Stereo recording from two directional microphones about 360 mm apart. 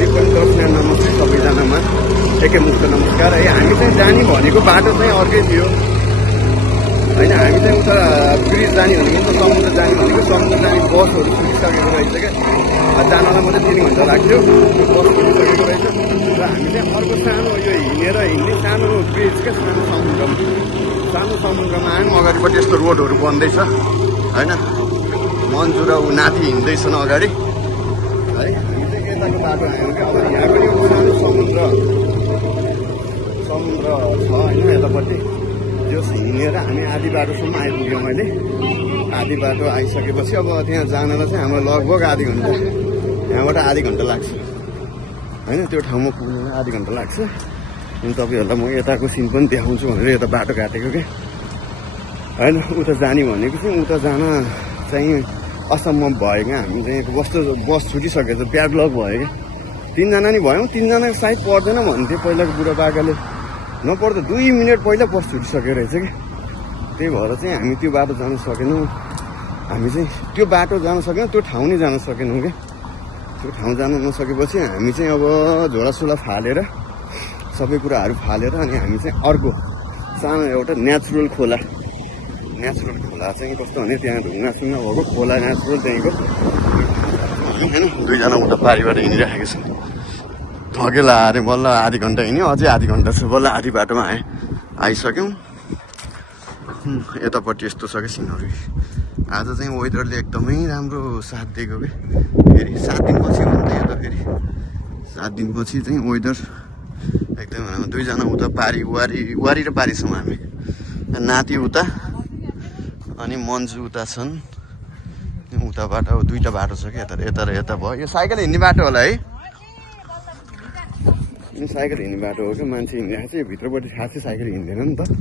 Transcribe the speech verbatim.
नमस्ते सबैजनामा एकैमुक्त नमस्कार है। हामी चाहिँ जाने भनेको बाटो चाहिँ अर्कै थियो हैन। हामी चाहिँ उता ब्रिज जाने भनेको समुद्र जाने भनेको समुद्र जाने बसहरू पुगिसकेको रहेछ क्या। जानलाई मात्रै तिन घन्टा लाग्थ्यो, बस पुगिसकेको रहेछ र हामी चाहिँ अर्को सानो यो हिँडेर हिँड्ने सानो ब्रिज क्या, सानो समुद्रमा सानो समुद्रमा आयौँ। अगाडिपट्टि यस्तो रोडहरू बन्दैछ हैन। मन्जु र ऊ नाति हिँड्दैछन् अगाडि है। हामी चाहिँ यताको बाटो आयौँ क्या। अब यहाँ पनि सानो समुद्र समुद्र छ होइन यतापट्टि। यो हिँडेर हामी आधी बाटोसम्म आइपुग्यौँ अहिले। आधी बाटो आइसकेपछि अब त्यहाँ जानलाई चाहिँ हाम्रो लगभग आधी घन्टा, यहाँबाट आधी घन्टा लाग्छ होइन। त्यो ठाउँमा पुग्नु आधी घन्टा लाग्छ। अनि तपाईँहरूलाई म यताको सिन पनि देखाउँछु भनेर यता बाटो काटेको क्या होइन। उता जाने भनेको चाहिँ उता जान चाहिँ असम्भव भयो क्या। हामी चाहिँ कस्तो बस छुटिसकेको छ, ब्याड लक भयो क्या। तिनजना नि भयौँ, तिनजना सायद पर्दैन भन्थे पहिलाको बुढापाकाले, नपर्दा दुई मिनट पहिला बस छुटिसकेको रहेछ कि। त्यही भएर चाहिँ हामी त्यो बाटो जान सकेनौँ। हामी चाहिँ त्यो बाटो जान सकेनौँ, त्यो ठाउँ नै जान सकेनौँ क्या। त्यो ठाउँ जान नसकेपछि हामी चाहिँ अब झोलासोला फालेर सबै कुराहरू फालेर अनि हामी चाहिँ अर्को सानो एउटा नेचुरल खोला नेचुरल खोला चाहिँ कस्तो भने त्यहाँ ढुङ्गा सुङ्गा भएको खोला नेचुरल त्यहीँको होइन। दुईजना उता पारिबाट हिँडिराखेको छ। थकेला अरे बल्ल आधी घन्टा हिँड्यो, अझै आधी घन्टा छ, बल्ल आधी बाटोमा आएँ आइसक्यौँ। यतापट्टि यस्तो छ क्या सिनहरू। आज चाहिँ वेदरले एकदमै राम्रो साथ दिएको क्या। फेरि सात दिनपछि हो नि त यो त। फेरि सात दिनपछि चाहिँ वेदर एकदमै राम्रो। दुईजना उता पारी वारी वारी र पारीसम्म हामी, नाति उता अनि मन्जु उता छन्। उताबाट दुईवटा बाटो छ क्या, यता यता र यता भयो। यो साइकल हिँड्ने बाटो होला है, साइकल हिँड्ने बाटो हो क्या। मान्छे हिँडिरहेको छ यो भित्रपट्टि, खासै साइकल हिँड्दैन नि त।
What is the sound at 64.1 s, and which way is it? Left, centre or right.
Speech, centre.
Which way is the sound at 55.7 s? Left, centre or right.
Centre.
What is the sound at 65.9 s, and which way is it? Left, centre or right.
Speech, left.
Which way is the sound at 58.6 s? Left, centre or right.
Centre.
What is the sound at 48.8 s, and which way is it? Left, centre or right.
Speech, centre.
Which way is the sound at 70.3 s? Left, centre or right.
Left.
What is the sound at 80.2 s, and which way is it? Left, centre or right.
Speech, left.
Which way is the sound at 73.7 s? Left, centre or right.
Centre.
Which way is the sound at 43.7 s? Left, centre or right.
Centre.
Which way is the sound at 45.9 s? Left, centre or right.
Left.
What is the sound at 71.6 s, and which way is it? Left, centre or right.
Speech, centre.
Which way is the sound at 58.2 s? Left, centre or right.
Left.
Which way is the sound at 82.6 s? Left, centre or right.
Centre.